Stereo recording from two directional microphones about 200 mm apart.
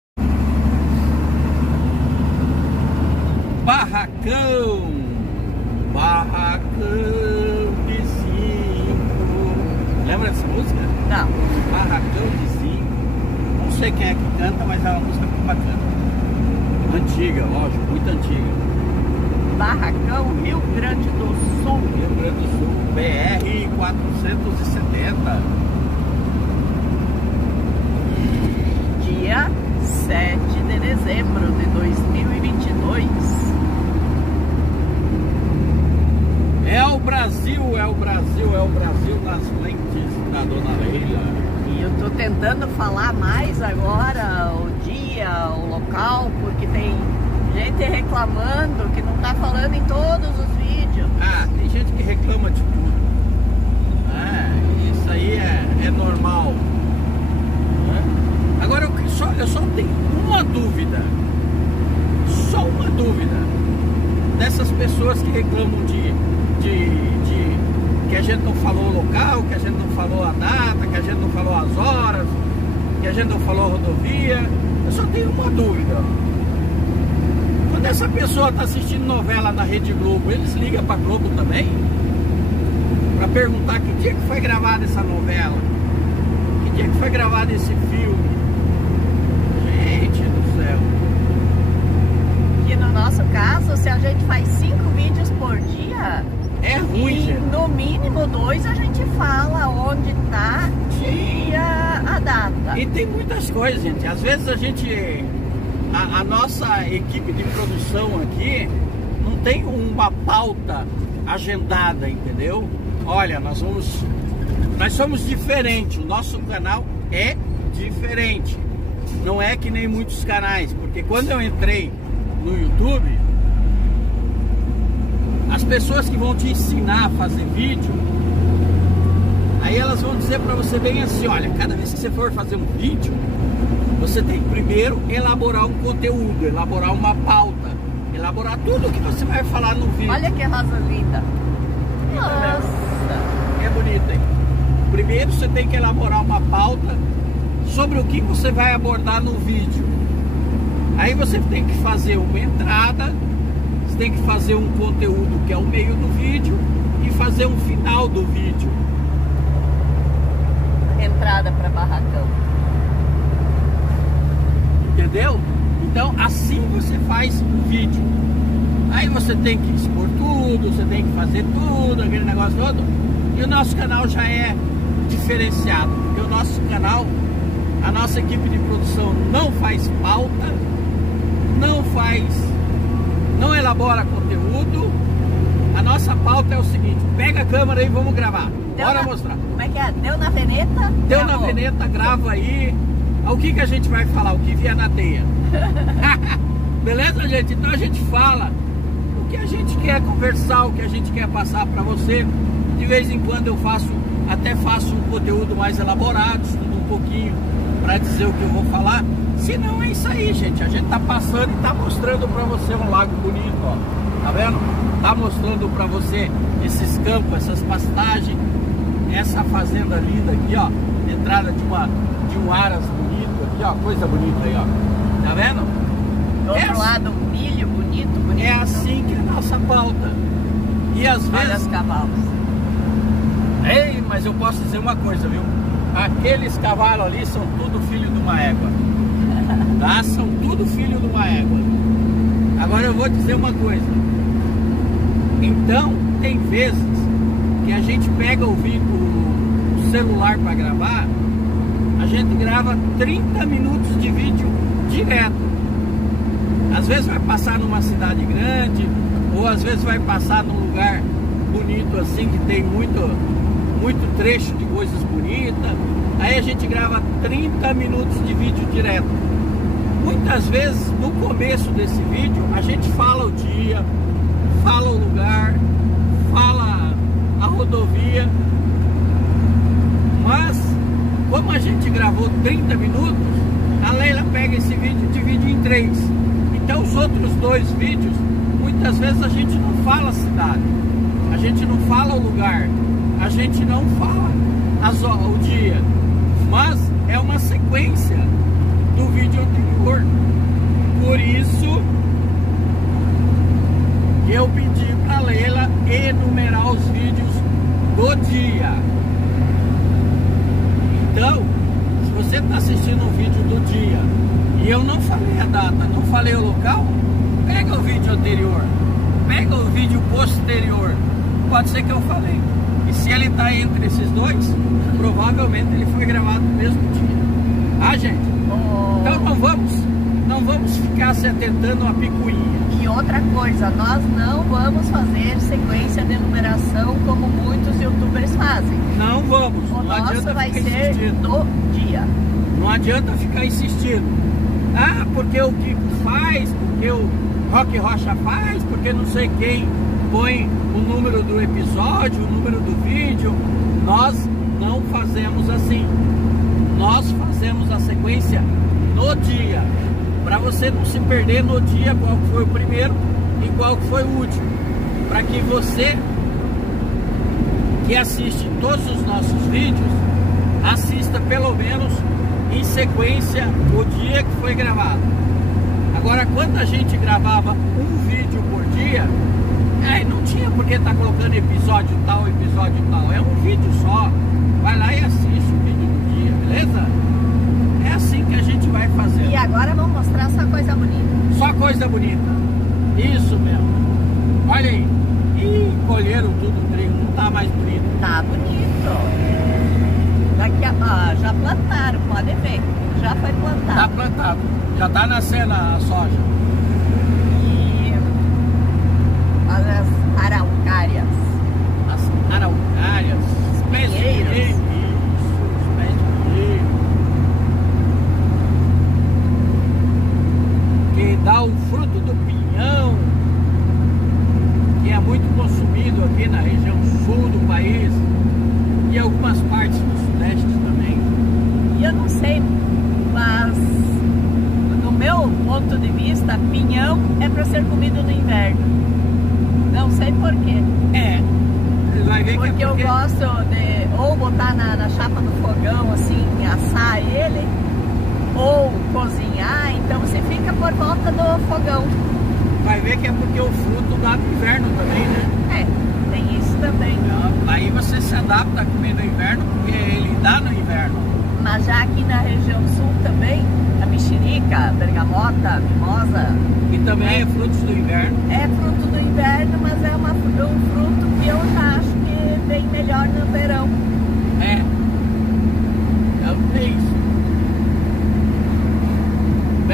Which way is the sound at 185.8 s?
50° right (ahead or behind).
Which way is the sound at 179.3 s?
45° right (ahead or behind).